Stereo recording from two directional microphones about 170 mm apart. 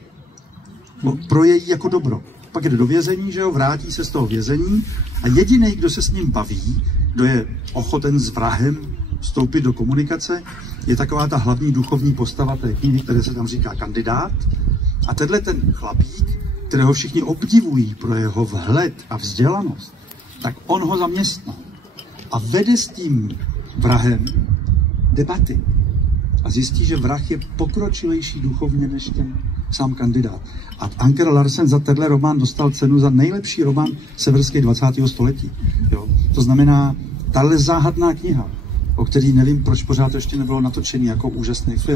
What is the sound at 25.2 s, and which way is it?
Speech, 20° right (ahead or behind).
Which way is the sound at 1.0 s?
20° right (ahead or behind).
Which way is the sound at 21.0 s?
25° right (ahead or behind).